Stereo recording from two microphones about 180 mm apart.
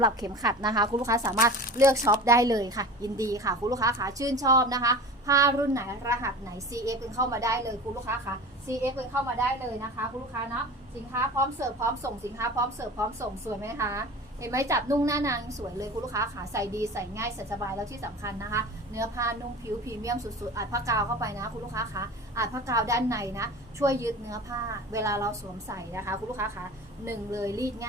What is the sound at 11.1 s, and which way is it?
Speech, 15° right (ahead or behind).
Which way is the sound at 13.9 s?
15° right (ahead or behind).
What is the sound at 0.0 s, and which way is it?
A woman's voice, 20° right (ahead or behind).